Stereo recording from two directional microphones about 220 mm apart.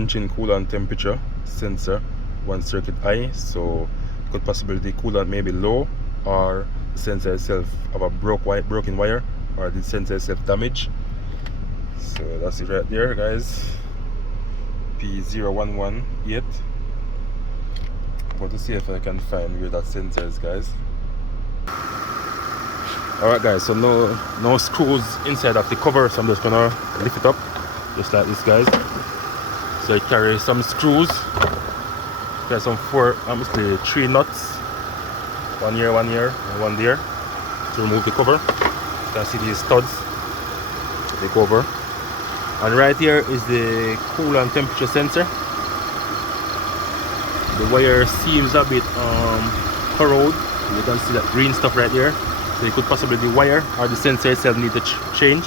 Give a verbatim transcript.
Engine coolant temperature sensor, one circuit high, so it could possibly the coolant may be low, or the sensor itself have a broke wire, broken wire, or the sensor itself damaged. So that's it right there, guys. P zero one one eight. I'm going to see if I can find where that sensor is, guys. Alright guys, so no no screws inside of the cover, so I'm just gonna lift it up just like this, guys. So it carries some screws. There's some four, obviously three nuts, one here, one here, and one there, to remove the cover. You can see these studs, they go over. And right here is the coolant temperature sensor. The wire seems a bit um, corroded. You can see that green stuff right there. So it could possibly be wire, or the sensor itself need to ch change.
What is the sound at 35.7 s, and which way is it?
Speech, 15° left (ahead or behind).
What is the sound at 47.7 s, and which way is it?
Speech, 15° left (ahead or behind).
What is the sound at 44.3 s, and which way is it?
Speech, 45° left (ahead or behind).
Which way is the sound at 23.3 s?
15° left (ahead or behind).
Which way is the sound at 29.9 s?
20° left (ahead or behind).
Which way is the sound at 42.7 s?
10° left (ahead or behind).